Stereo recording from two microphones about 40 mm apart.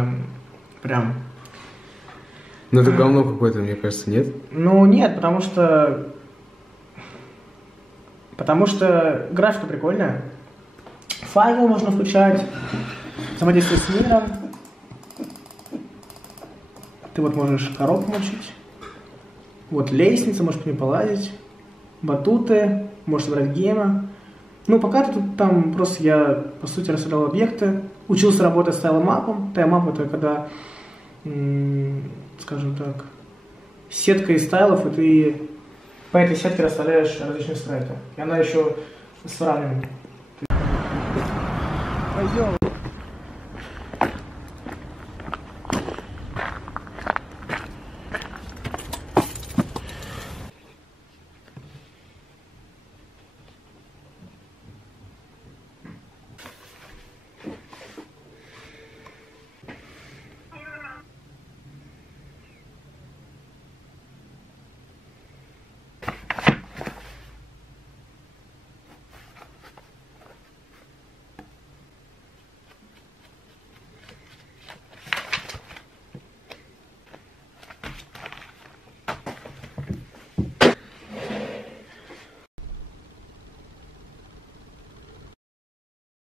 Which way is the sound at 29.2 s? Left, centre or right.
Centre.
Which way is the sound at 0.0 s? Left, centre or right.
Centre.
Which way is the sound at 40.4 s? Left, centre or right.
Centre.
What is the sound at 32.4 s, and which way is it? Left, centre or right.
Speech, right.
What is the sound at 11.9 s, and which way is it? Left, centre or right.
A man's voice, right.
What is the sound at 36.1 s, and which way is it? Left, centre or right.
A man's voice, centre.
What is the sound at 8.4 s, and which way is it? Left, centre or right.
A man's voice, right.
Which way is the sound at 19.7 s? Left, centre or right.
Right.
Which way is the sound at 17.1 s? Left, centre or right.
Right.